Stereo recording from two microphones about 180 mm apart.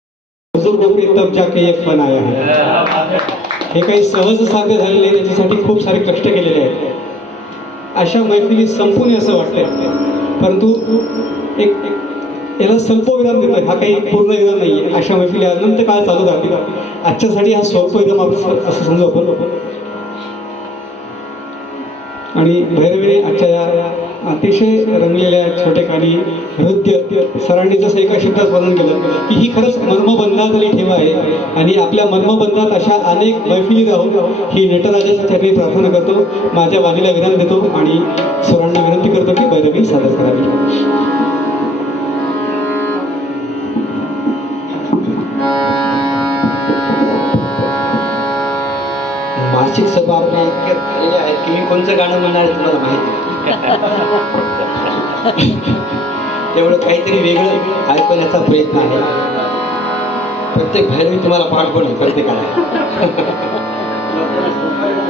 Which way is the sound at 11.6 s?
40° left (ahead or behind).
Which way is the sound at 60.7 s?
40° left (ahead or behind).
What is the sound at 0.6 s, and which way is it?
A man's voice, 40° left (ahead or behind).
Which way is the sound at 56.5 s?
40° left (ahead or behind).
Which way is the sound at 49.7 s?
40° left (ahead or behind).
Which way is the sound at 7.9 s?
40° left (ahead or behind).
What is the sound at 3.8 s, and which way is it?
A man's voice, 40° left (ahead or behind).